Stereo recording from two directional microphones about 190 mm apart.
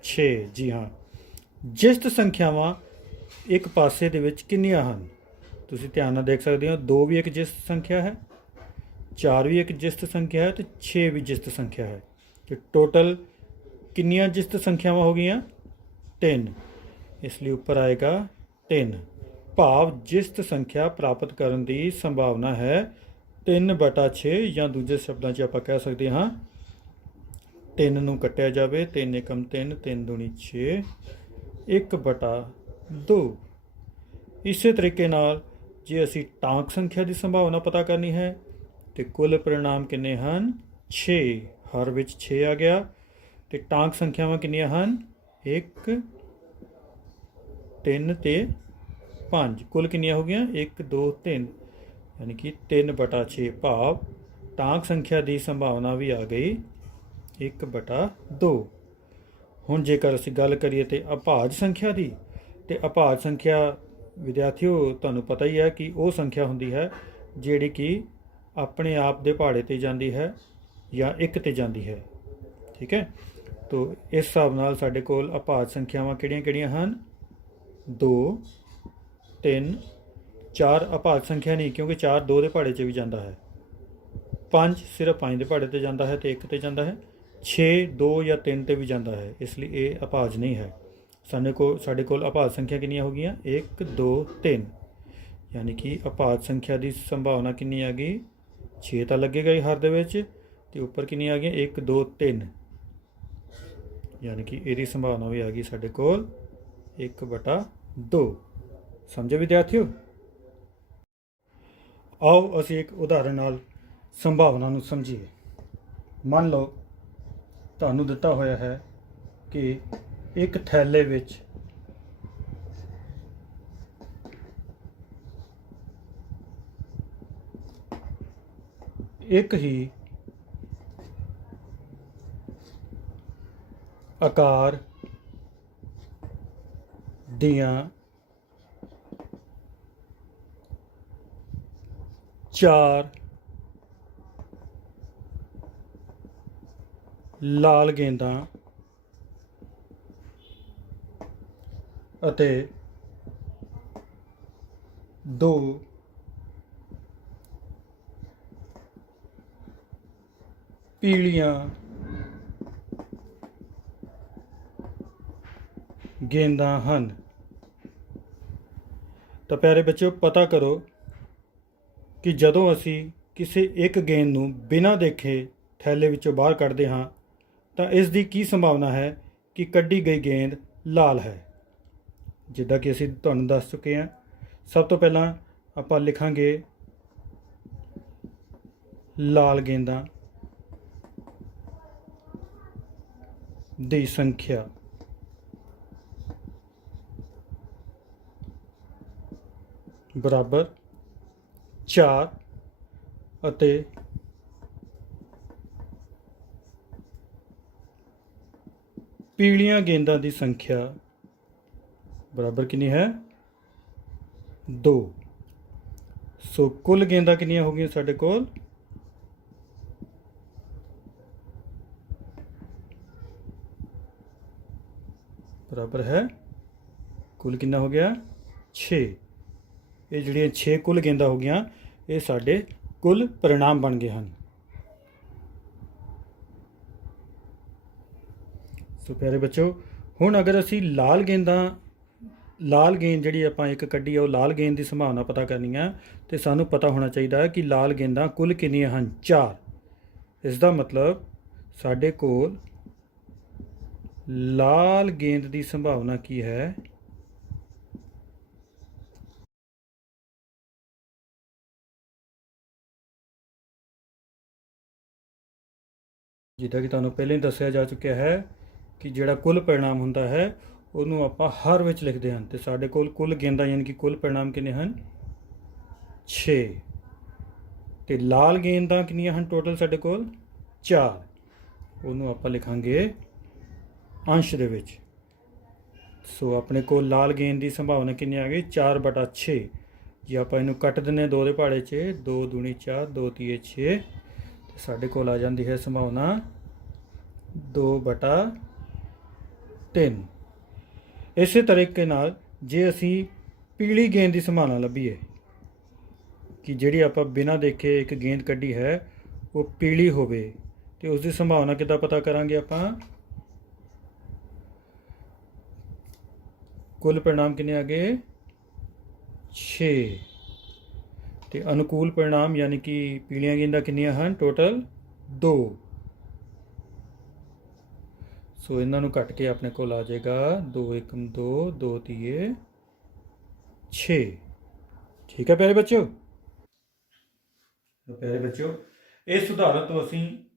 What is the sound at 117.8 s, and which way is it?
Speech, 60° right (ahead or behind).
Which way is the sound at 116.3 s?
60° right (ahead or behind).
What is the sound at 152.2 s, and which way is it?
Speech, 60° right (ahead or behind).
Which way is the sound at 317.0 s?
55° right (ahead or behind).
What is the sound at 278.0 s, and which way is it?
Speech, 50° right (ahead or behind).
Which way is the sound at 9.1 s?
45° right (ahead or behind).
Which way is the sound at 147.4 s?
50° right (ahead or behind).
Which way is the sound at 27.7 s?
45° right (ahead or behind).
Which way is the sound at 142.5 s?
50° right (ahead or behind).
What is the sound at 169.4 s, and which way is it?
Speech, 45° right (ahead or behind).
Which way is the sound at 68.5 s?
40° right (ahead or behind).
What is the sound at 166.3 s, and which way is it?
Speech, 55° right (ahead or behind).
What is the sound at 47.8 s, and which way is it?
Speech, 45° right (ahead or behind).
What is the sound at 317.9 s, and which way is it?
Speech, 55° right (ahead or behind).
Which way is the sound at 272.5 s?
55° right (ahead or behind).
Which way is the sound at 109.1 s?
35° right (ahead or behind).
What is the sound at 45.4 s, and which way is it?
Speech, 45° right (ahead or behind).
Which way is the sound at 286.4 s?
50° right (ahead or behind).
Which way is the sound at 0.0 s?
45° right (ahead or behind).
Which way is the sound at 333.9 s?
50° right (ahead or behind).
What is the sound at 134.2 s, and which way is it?
Speech, 55° right (ahead or behind).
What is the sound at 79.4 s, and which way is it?
Speech, 45° right (ahead or behind).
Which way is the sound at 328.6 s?
55° right (ahead or behind).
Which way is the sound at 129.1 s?
60° right (ahead or behind).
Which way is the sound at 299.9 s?
55° right (ahead or behind).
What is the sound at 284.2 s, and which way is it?
Speech, 50° right (ahead or behind).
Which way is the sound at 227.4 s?
55° right (ahead or behind).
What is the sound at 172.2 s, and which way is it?
Speech, 50° right (ahead or behind).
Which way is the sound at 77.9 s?
45° right (ahead or behind).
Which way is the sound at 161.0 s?
55° right (ahead or behind).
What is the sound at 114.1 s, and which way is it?
Speech, 60° right (ahead or behind).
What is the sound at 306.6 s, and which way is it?
Speech, 50° right (ahead or behind).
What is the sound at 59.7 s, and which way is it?
Speech, 45° right (ahead or behind).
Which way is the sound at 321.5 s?
50° right (ahead or behind).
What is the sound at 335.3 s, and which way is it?
Speech, 30° right (ahead or behind).